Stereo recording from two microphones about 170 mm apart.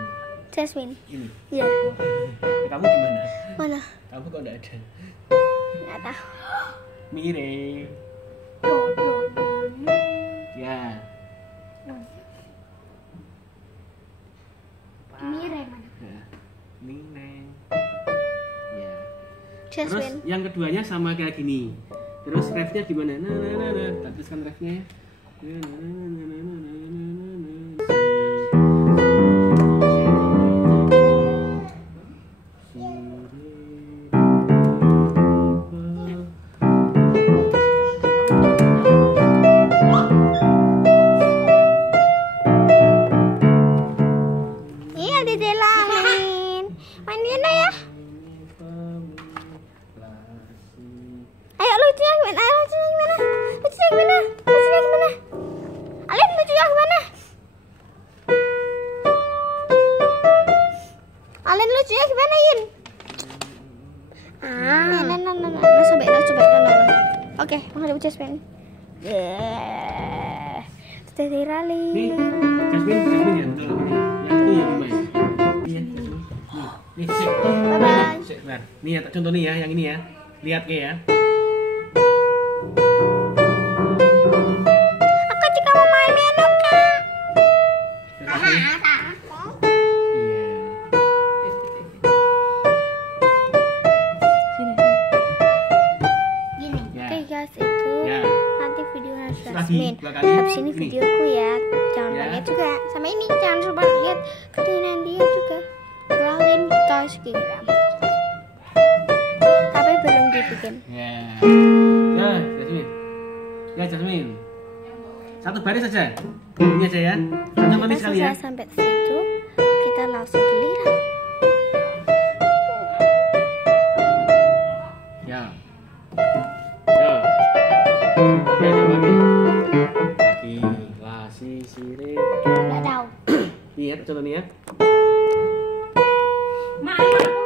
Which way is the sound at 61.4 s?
20° right (ahead or behind).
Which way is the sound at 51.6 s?
10° right (ahead or behind).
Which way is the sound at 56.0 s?
10° right (ahead or behind).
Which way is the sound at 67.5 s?
20° right (ahead or behind).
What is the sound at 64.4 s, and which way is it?
Music, 10° right (ahead or behind).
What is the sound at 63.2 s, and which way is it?
Typing, 20° right (ahead or behind).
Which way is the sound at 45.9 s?
10° right (ahead or behind).